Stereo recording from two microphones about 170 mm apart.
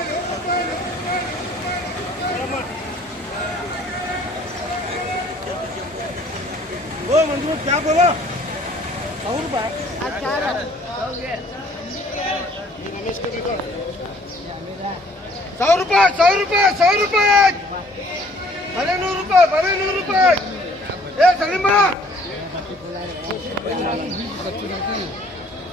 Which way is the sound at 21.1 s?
Centre (ahead or behind).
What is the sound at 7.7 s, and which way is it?
Speech, 40° right (ahead or behind).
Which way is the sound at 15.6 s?
15° left (ahead or behind).